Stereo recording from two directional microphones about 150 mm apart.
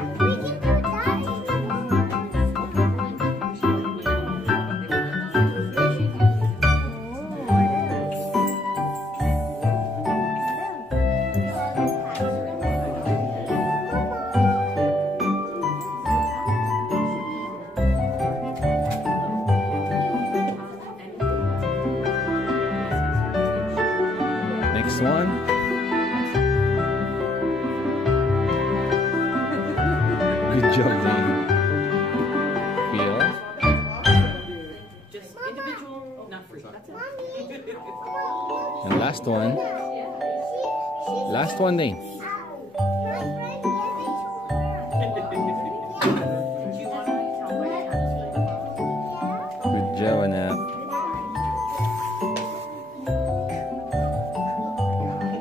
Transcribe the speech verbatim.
Next one. Good job, Dane. Feel? Just individual, not free. That's it. And last one. Last one, Dane. Good job, Anna.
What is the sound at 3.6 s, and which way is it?
Music, centre (ahead or behind).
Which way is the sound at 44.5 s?
Centre (ahead or behind).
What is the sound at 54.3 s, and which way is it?
Music, centre (ahead or behind).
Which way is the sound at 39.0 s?
35° left (ahead or behind).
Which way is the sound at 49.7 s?
30° left (ahead or behind).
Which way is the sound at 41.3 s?
30° left (ahead or behind).